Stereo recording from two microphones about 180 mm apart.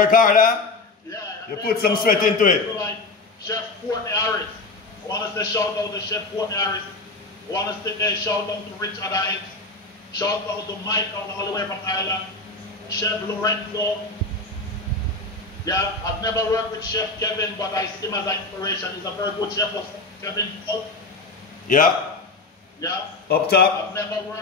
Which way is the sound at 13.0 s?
15° left (ahead or behind).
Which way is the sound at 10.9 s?
20° left (ahead or behind).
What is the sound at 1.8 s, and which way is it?
A man's voice, 50° left (ahead or behind).